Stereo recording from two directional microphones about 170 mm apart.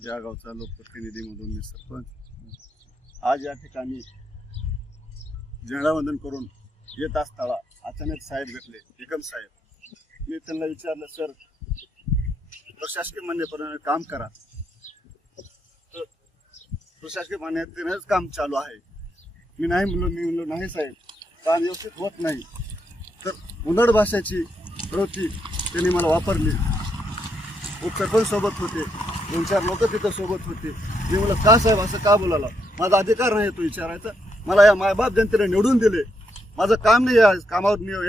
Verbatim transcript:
जळगावचा लोकप्रतिनिधीमधून मी सरपंच आज या ठिकाणी झेंडावंदन करून येत असताना अचानक साहेब भेटले, निकम साहेब. मी त्यांना विचारलं, सर प्रशासकीय मान्यतेप्रमाणे काम करा. तर प्रशासकीय मान्यतेनेच काम चालू आहे. मी नाही म्हणलो मी म्हणलो नाही साहेब, काम व्यवस्थित होत नाही. तर उन्नड भाषेची प्रवृत्ती त्यांनी मला वापरली. उपसरपंच सोबत होते, दोन चार लोक तिथं सोबत होते. मी म्हणलं का साहेब असं का बोलायला, माझा अधिकार नाही तो विचारायचा. मला या मायबाप जनतेने निवडून दिले, माझं काम नाही, या कामावर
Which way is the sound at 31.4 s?
20° right (ahead or behind).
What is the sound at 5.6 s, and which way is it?
Speech, centre (ahead or behind).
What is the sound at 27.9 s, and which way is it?
Speech, centre (ahead or behind).